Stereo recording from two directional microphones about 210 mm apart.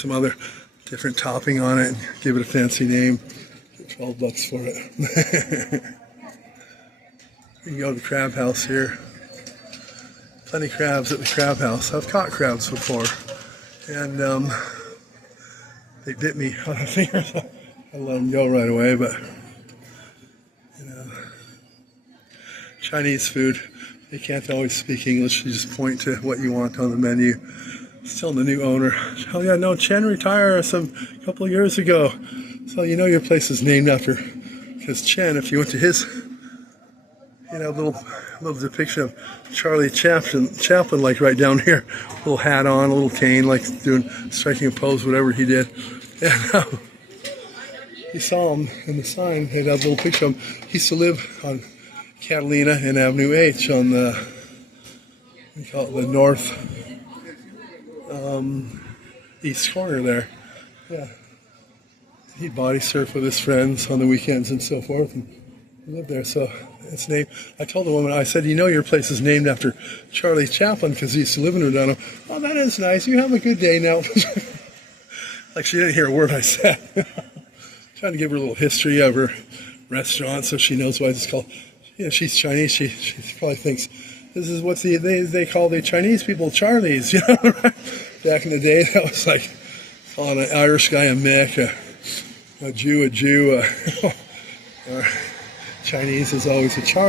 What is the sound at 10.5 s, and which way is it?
Speech, 20° left (ahead or behind).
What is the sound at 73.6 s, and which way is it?
A man's voice, 45° left (ahead or behind).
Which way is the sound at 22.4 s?
30° left (ahead or behind).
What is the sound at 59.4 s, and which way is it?
Speech, 35° left (ahead or behind).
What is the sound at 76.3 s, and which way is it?
Speech, 35° left (ahead or behind).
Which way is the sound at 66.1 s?
45° left (ahead or behind).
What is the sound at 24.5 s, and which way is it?
A man's voice, 35° left (ahead or behind).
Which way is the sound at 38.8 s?
10° left (ahead or behind).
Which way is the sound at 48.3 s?
40° left (ahead or behind).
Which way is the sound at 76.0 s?
15° left (ahead or behind).